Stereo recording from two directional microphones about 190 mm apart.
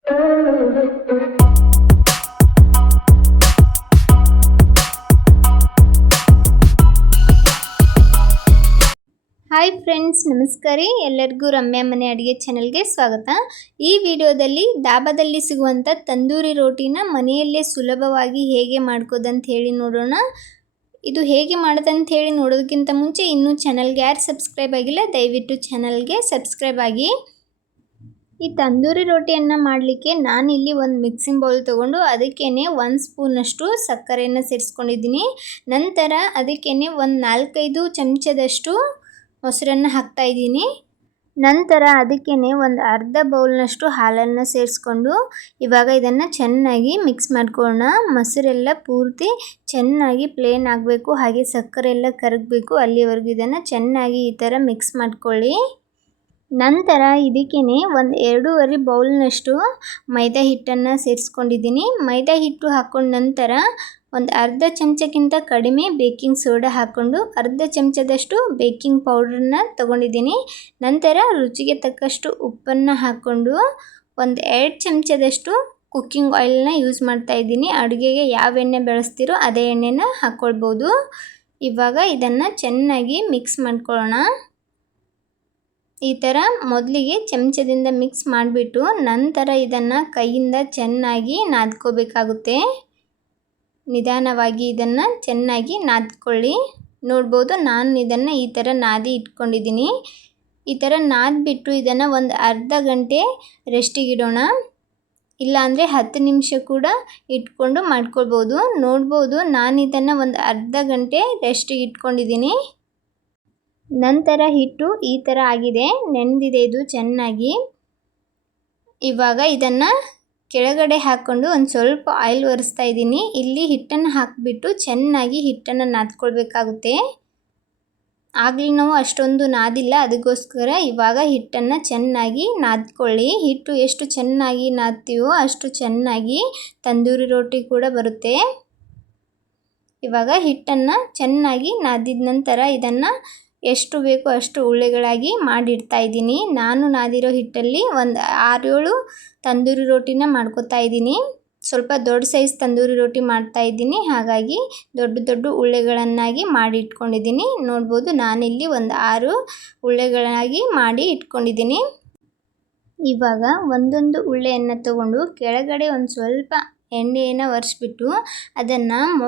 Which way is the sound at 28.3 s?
40° right (ahead or behind).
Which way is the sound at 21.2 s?
35° right (ahead or behind).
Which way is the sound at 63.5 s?
30° right (ahead or behind).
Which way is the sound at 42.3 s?
40° right (ahead or behind).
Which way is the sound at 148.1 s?
25° right (ahead or behind).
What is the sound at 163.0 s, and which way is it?
A woman's voice, 35° right (ahead or behind).